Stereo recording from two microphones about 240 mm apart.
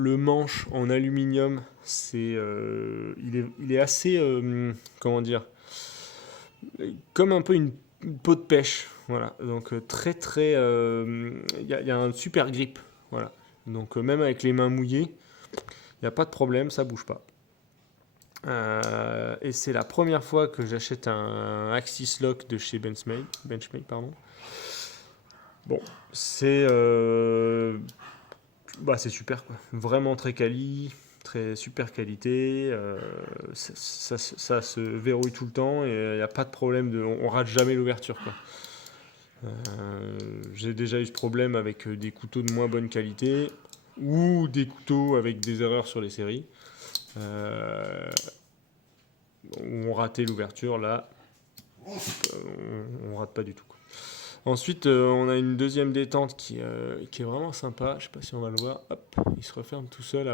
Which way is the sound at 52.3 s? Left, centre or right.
Left.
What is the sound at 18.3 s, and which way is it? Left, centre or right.
Speech, left.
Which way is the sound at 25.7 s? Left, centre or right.
Left.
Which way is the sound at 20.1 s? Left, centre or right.
Left.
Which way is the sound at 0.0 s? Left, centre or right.
Left.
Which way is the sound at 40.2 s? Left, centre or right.
Left.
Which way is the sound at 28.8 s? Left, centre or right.
Left.